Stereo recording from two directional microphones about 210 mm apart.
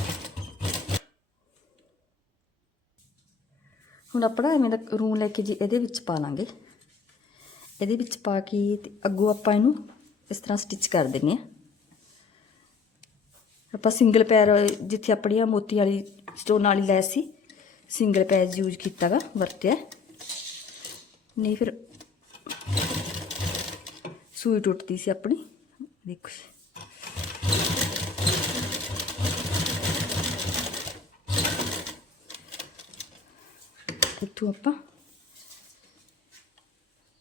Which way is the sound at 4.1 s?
20° left (ahead or behind).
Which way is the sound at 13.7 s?
30° left (ahead or behind).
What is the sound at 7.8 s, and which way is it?
Speech, 25° left (ahead or behind).